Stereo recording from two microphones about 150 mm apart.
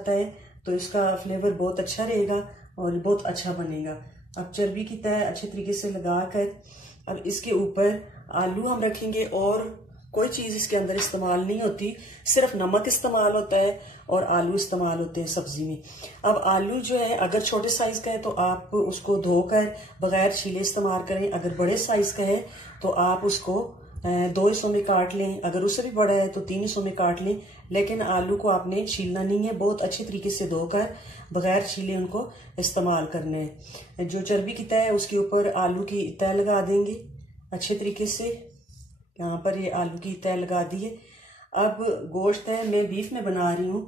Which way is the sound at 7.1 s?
60° left (ahead or behind).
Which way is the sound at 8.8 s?
75° left (ahead or behind).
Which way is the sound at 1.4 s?
60° left (ahead or behind).